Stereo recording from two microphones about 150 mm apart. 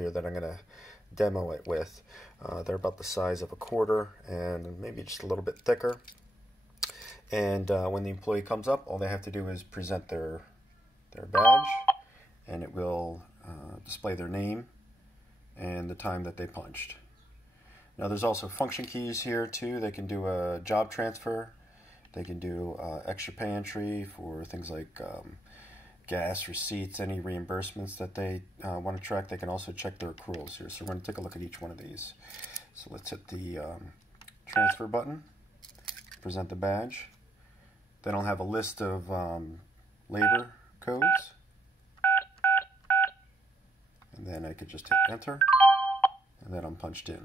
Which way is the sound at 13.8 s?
15° left (ahead or behind).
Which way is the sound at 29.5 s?
10° right (ahead or behind).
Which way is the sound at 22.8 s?
15° left (ahead or behind).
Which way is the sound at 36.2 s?
5° right (ahead or behind).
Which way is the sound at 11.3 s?
15° left (ahead or behind).